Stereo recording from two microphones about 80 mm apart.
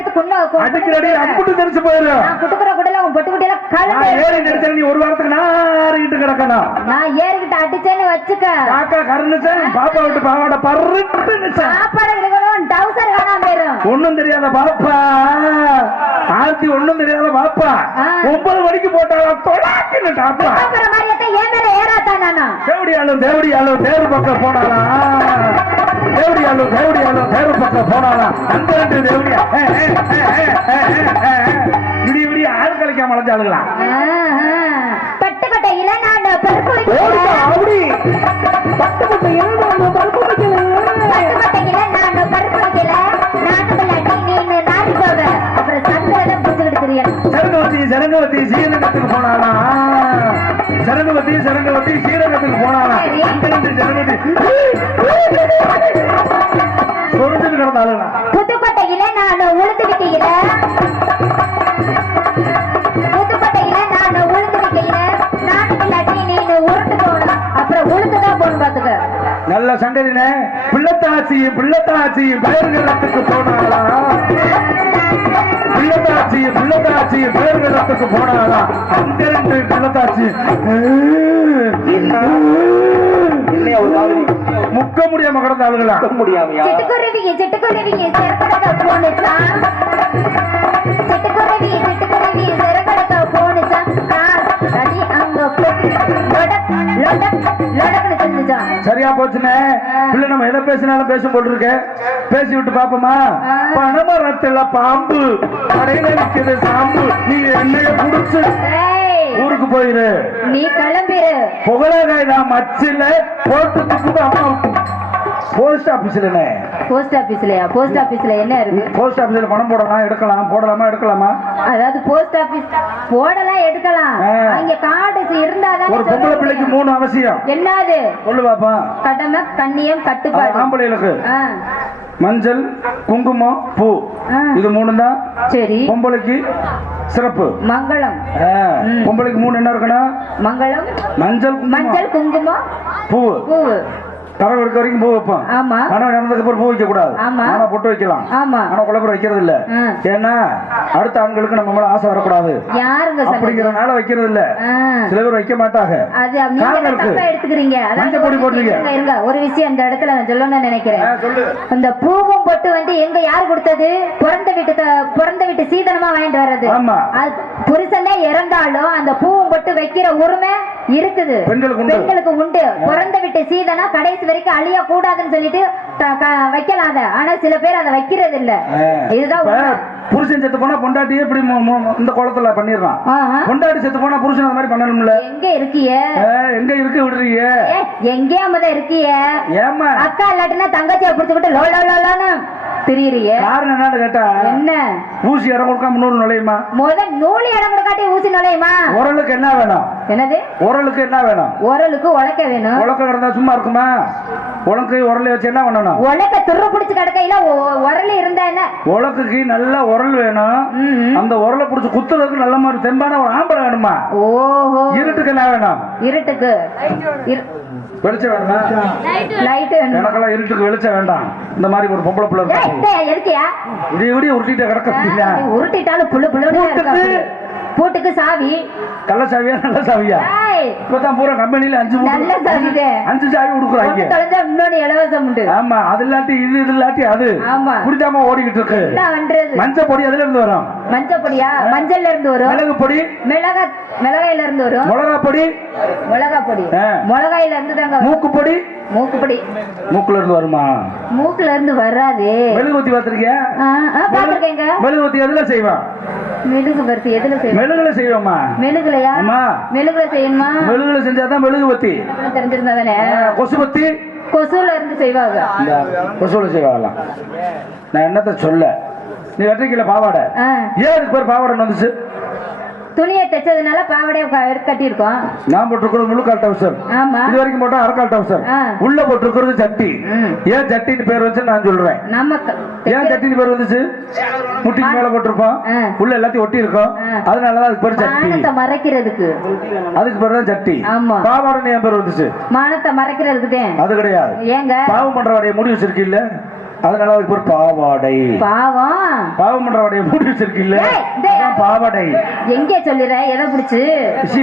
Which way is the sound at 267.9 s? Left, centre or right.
Left.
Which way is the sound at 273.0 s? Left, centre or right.
Left.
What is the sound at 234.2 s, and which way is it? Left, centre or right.
A woman's voice, left.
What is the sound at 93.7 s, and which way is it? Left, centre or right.
Music, left.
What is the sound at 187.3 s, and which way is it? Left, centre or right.
A woman's voice, left.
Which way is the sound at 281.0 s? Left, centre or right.
Left.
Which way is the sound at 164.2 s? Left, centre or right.
Left.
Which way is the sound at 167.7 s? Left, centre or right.
Left.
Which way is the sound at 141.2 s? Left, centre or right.
Left.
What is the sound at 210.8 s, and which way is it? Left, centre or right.
A woman's voice, left.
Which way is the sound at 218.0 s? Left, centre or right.
Left.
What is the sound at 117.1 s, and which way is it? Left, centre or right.
A woman's voice, left.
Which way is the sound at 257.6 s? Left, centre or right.
Left.